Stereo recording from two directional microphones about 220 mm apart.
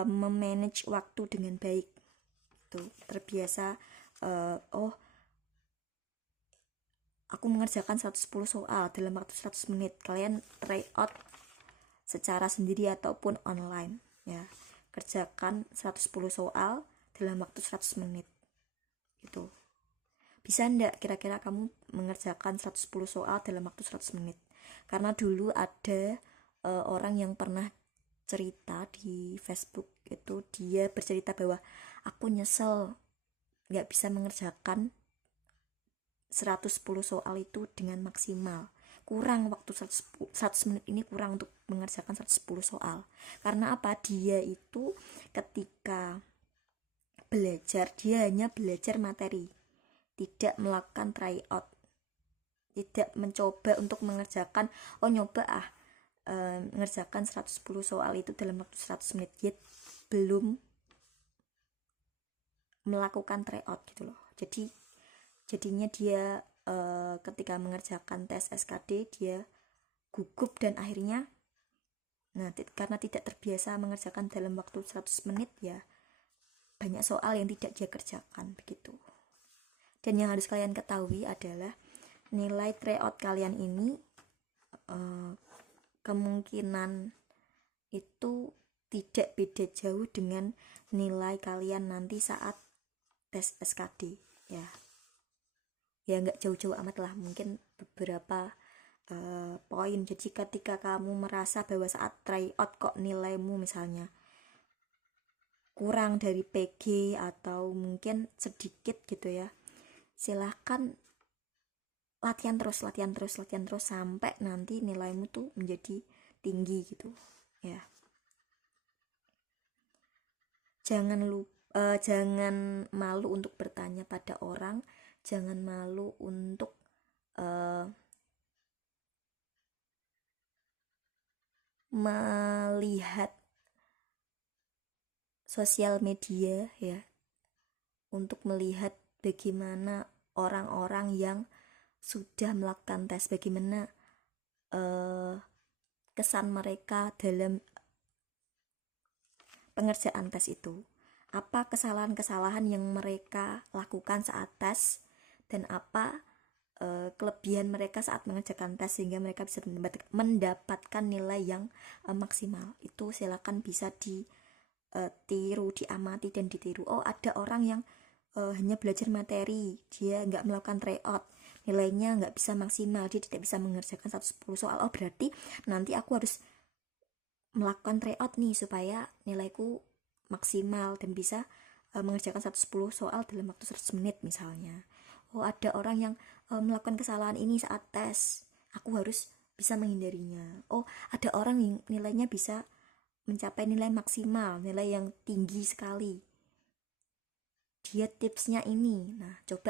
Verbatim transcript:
memanage waktu dengan baik. Tuh, terbiasa uh, oh aku mengerjakan seratus sepuluh soal dalam waktu seratus menit. Kalian try out secara sendiri ataupun online ya. Kerjakan seratus sepuluh soal dalam waktu seratus menit. Gitu. Bisa enggak kira-kira kamu mengerjakan seratus sepuluh soal dalam waktu seratus menit? Karena dulu ada uh, orang yang pernah cerita di Facebook itu, dia bercerita bahwa aku nyesel nggak bisa mengerjakan seratus sepuluh soal itu dengan maksimal. Kurang waktu seratus menit ini kurang untuk mengerjakan seratus sepuluh soal. Karena apa? Dia itu ketika belajar, dia hanya belajar materi, tidak melakukan tryout, tidak mencoba untuk mengerjakan, oh nyoba ah e, mengerjakan seratus sepuluh soal itu dalam waktu seratus menit. Dia belum melakukan tryout gitu loh. Jadi jadinya dia e, ketika mengerjakan tes S K D dia gugup dan akhirnya nah karena tidak terbiasa mengerjakan dalam waktu seratus menit ya banyak soal yang tidak dia kerjakan begitu. Dan yang harus kalian ketahui adalah nilai tryout kalian ini uh, kemungkinan itu tidak beda jauh dengan nilai kalian nanti saat tes S K D ya. Ya nggak jauh-jauh amat lah, mungkin beberapa uh, poin. Jadi ketika kamu merasa bahwa saat tryout kok nilaimu misalnya kurang dari P G atau mungkin sedikit gitu ya, silahkan latihan terus, latihan terus, latihan terus sampai nanti nilaimu tuh menjadi tinggi gitu ya. Jangan lupa, uh, jangan malu untuk bertanya pada orang, jangan malu untuk uh, melihat sosial media ya, untuk melihat bagaimana orang-orang yang sudah melakukan tes, bagaimana uh, kesan mereka dalam pengerjaan tes itu, apa kesalahan-kesalahan yang mereka lakukan saat tes, dan apa uh, kelebihan mereka saat mengerjakan tes sehingga mereka bisa mendapatkan nilai yang uh, maksimal. Itu silakan bisa di Uh, tiru, diamati dan ditiru. Oh ada orang yang uh, hanya belajar materi, dia nggak melakukan tryout, nilainya nggak bisa maksimal, dia tidak bisa mengerjakan seratus sepuluh soal. Oh berarti nanti aku harus melakukan tryout nih supaya nilaiku maksimal dan bisa uh, mengerjakan seratus sepuluh soal dalam waktu seratus menit misalnya. Oh ada orang yang uh, melakukan kesalahan ini saat tes, aku harus bisa menghindarinya. Oh ada orang yang nilainya bisa mencapai nilai maksimal, nilai yang tinggi sekali, dia tipsnya ini. Nah coba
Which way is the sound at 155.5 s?
45° right (ahead or behind).